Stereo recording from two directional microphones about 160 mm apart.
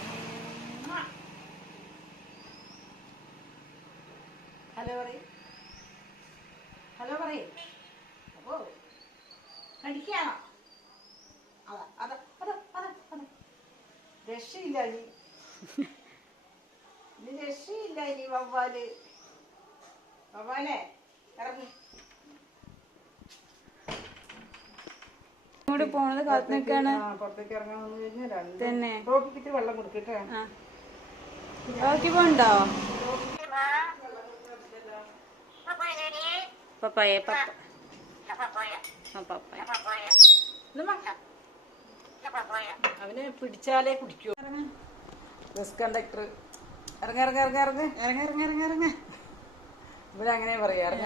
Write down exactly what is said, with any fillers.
hello പറയും hello പറയും അപ്പോ കടിക്കാണോ അതാ അതാ അതാ അതാ അതാ രക്ഷയില്ല നീ ഇനി രക്ഷയില്ല ഇനി വവ്വാല് വവ്വാലെ ഇറങ്ങി പോണത് കാത്തു നിൽക്കാണ് പുറത്തേക്ക് ഇറങ്ങാന്ന് കഴിഞ്ഞാൽ തന്നെ റോക്കിട്ട് വെള്ളം കൊടുക്കട്ടെ റോക്കി പോണ്ടോ പപ്പായ പപ്പ അവനെ പിടിച്ചാലേ കുടിക്കൂ ബസ് കണ്ടക്ടർ ഇറങ്ങ ഇറങ്ങ ഇറങ്ങ ഇറങ്ങ ഇറങ്ങ ഇറങ്ങ ഇറങ്ങ ഇറങ്ങ ഇവരങ്ങനെ പറയാ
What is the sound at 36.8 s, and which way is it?
A woman's voice, 15° right (ahead or behind).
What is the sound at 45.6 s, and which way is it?
Speech, 20° left (ahead or behind).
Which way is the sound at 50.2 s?
20° left (ahead or behind).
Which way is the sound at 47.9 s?
25° right (ahead or behind).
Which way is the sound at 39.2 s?
10° right (ahead or behind).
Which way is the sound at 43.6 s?
Centre (ahead or behind).